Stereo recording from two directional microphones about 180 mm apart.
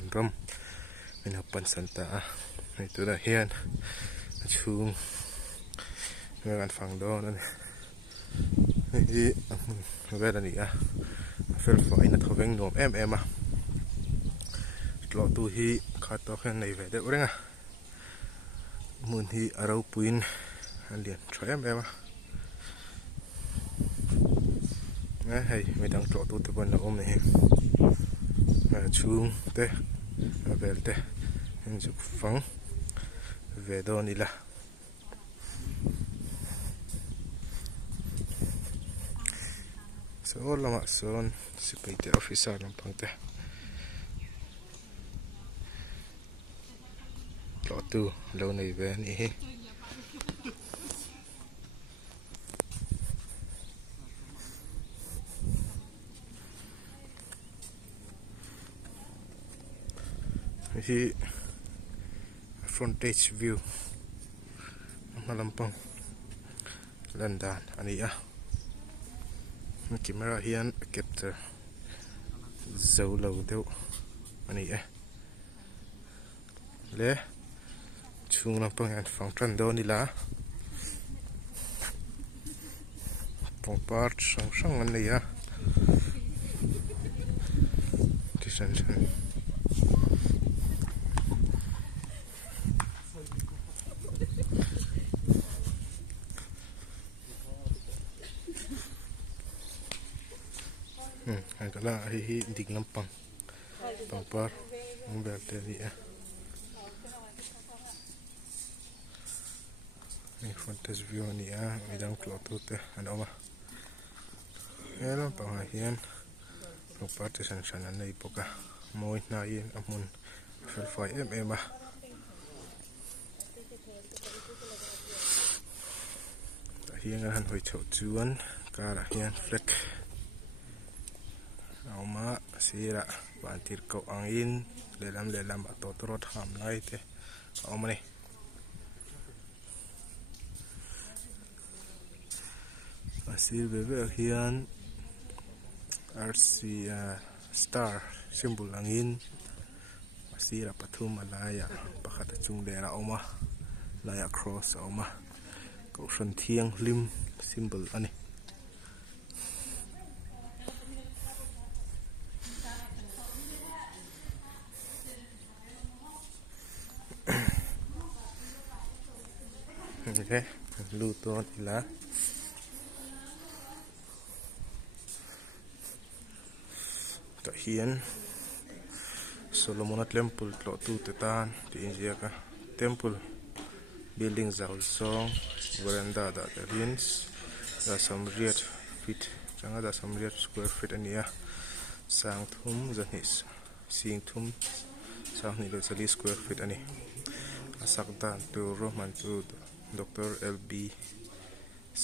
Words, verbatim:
râm mình học bản sản tạ này tôi đã hiền chung người ăn phẳng đó này đi về là gì à phải phải là thầu veng nộp em em à lọ tu hi khát to khen này về đấy đấy à muốn hi arrow pin liền cho em em à nè hay mấy đang trọ tu tập là ôm này chung thế về thế em chụp phẳng về đó đi là số là mặt son sẽ bị cái officer làm bằng thế lọ tu lâu này về này hi frontage view malampang landan ani a camera hian capture zo lo deuh ani a le chung lampang an function do ni la pong part sang sang an nei a kisan san anh cái là hi định làm bằng bằng par không biết thế gì à này frontage view này à mình đang close tụt thế anh đâu mà cái làm bằng hiền bằng par thì sẵn sàng anh này bốc à môi na yên âm môn phải phải em em à hiền anh hồi chậu chuan cả là hiền fleck Auma sira bantir ko angin lelam lelam atau turut ham lai te auma ni asir bebe hian R C uh, star symbol angin asira pathum alaya pakhat chung le ra auma laya cross auma ko san thiang lim symbol ani thế lưu to thì lá tại hiến Solomon Temple lọ tu tự tan thì India cả temple building giàu song veranda đã đã hiến đã some real feet chẳng là some real square feet anh nhá sang thum dân hít xiên thum sang này là sali square feet anh ấy sắc đan tu Roman tu Doctor L B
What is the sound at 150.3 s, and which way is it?
Speech, 10° right (ahead or behind).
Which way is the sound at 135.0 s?
10° right (ahead or behind).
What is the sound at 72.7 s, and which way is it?
Speech, 10° right (ahead or behind).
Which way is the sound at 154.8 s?
10° right (ahead or behind).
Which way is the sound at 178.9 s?
15° right (ahead or behind).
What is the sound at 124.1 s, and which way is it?
Snake, centre (ahead or behind).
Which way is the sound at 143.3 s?
10° right (ahead or behind).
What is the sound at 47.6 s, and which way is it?
Speech, 10° right (ahead or behind).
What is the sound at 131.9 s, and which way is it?
Speech, 10° right (ahead or behind).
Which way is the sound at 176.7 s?
10° right (ahead or behind).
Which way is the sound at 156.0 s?
10° right (ahead or behind).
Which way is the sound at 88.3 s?
10° right (ahead or behind).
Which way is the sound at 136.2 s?
5° left (ahead or behind).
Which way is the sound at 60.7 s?
10° right (ahead or behind).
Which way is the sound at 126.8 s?
10° right (ahead or behind).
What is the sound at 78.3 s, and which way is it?
Speech, 5° right (ahead or behind).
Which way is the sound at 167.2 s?
15° right (ahead or behind).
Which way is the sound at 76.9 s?
10° left (ahead or behind).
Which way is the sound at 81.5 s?
20° right (ahead or behind).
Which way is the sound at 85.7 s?
10° right (ahead or behind).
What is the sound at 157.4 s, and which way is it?
Speech, 10° right (ahead or behind).